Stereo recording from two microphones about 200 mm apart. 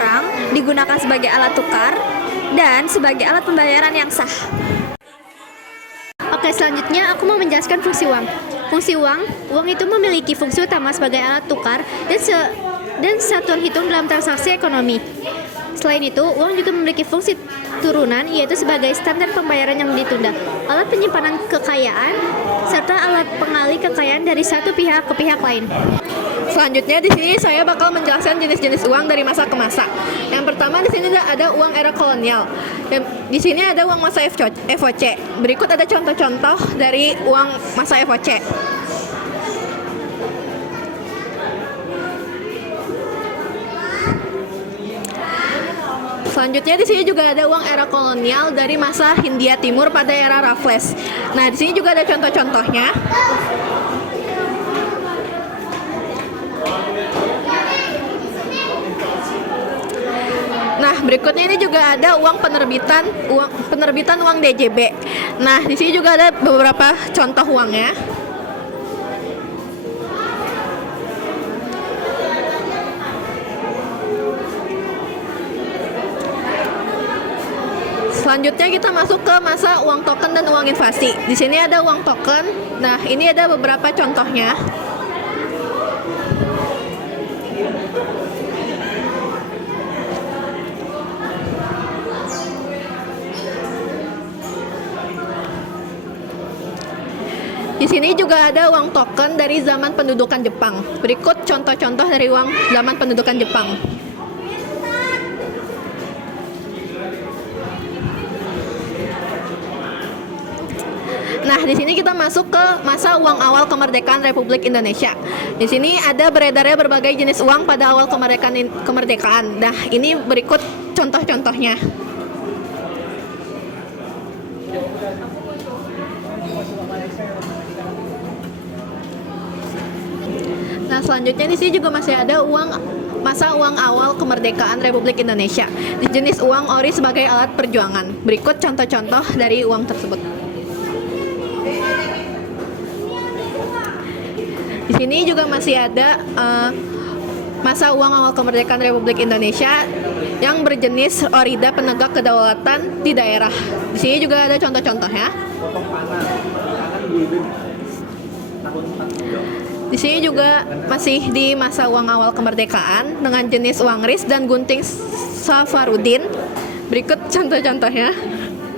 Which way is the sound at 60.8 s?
50° left (ahead or behind).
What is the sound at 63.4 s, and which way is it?
A woman's voice, 55° left (ahead or behind).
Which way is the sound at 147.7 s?
50° left (ahead or behind).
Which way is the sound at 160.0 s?
50° left (ahead or behind).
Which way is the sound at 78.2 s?
50° left (ahead or behind).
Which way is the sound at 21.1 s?
55° left (ahead or behind).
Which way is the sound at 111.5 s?
55° left (ahead or behind).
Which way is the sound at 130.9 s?
50° left (ahead or behind).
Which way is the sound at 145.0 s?
50° left (ahead or behind).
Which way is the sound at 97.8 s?
50° left (ahead or behind).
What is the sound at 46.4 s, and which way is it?
A woman's voice, 50° left (ahead or behind).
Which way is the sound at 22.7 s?
55° left (ahead or behind).